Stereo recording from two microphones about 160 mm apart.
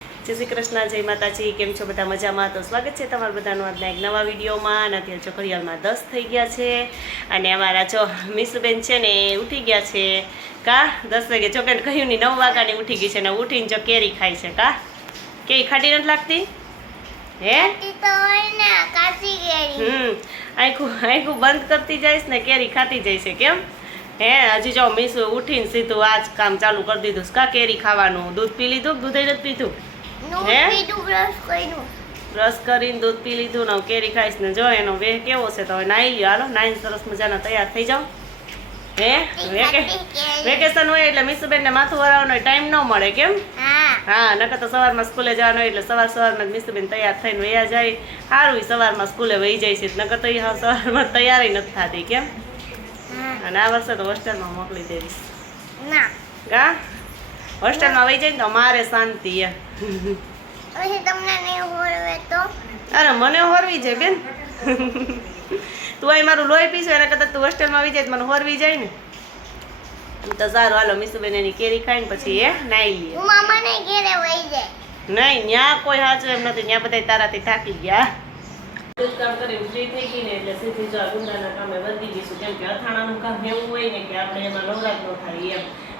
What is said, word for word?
જય શ્રી કૃષ્ણ, જય માતાજી. કેમ છો બધા? મજામાં? તો સ્વાગત છે તમારું બધાનું આજના એક નવા વિડીયોમાં. અને અત્યારે જો ઘડિયાળમાં દસ થઈ ગયા છે અને અમારા જો મીસુબેન છે ને ઉઠી ગયા છે. કા દસ વાગે જો કે કહ્યું નહીં, નવ વાગ્યાની ઉઠી ગઈ છે ને ઉઠીને જો કેરી ખાય છે. કા કેરી ખાટી નથી લાગતી? હે હમ આખું આખું બંધ કરતી જઈશ ને કેરી ખાતી જાય છે. કેમ હે હજી જો મીસુ ઉઠીને સીધું આ જ કામ ચાલુ કરી દીધું. કા કેરી ખાવાનું. દૂધ પી લીધું? દૂધ નથી પીધું? બ્રશ કરીને દૂધ પી લીધું ને કેરી ખાઈશ ને જો એનો વેહ કેવો છે. તો હવે નાહી લ્યો, હાલો નાહીને સરસ મજાના તૈયાર થઈ જાઓ. હે વેકેશન હોય એટલે મીસુબેન ને માથું વરાવવાનો ટાઈમ ન મળે. કેમ? હા, નકર તો સવારમાં સ્કૂલે જવાનું હોય એટલે સવાર સવારમાં જ મીસુબેન તૈયાર થઈને વયા જાય. સારું સવારમાં સ્કૂલે વહી જાય છે, નકર તો એ સવારમાં તૈયારી નથી થતી. કેમ? અને આ વર્ષે તો હોસ્ટેલમાં મોકલી દેવીશ. કા હોસ્ટેલમાં વહી જાય ને તો મારે શાંતિ. અરે મને હોરવી જાય બેન. તું અહીં મારું લોહી પીશું એના કરતાં તું હોસ્ટેલમાં આવી જાય મને હોરવી જાય ને તો સારું. હાલો મીસુબેન એની કેરી ખાઈને પછી એ નાઈ લઈએ. નહીં, ન્યા કોઈ સાચું એમ નથી. ત્યાં બધા તારાથી થાકી ગયા. કામ કરીને ફ્રી થઈ ગઈ ને એટલે સીધી જો ગુંદાના કામે વધી ગઈશું. કેમ કે અથાણાનું કામ એવું હોય ને કે આપણે એમાં નવરાત ન થાય એમ.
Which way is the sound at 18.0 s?
25° left (ahead or behind).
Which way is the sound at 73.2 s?
25° left (ahead or behind).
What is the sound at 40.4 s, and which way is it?
A woman's voice, 10° right (ahead or behind).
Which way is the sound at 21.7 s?
5° right (ahead or behind).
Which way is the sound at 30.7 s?
30° left (ahead or behind).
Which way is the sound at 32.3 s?
10° right (ahead or behind).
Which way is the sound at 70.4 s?
15° right (ahead or behind).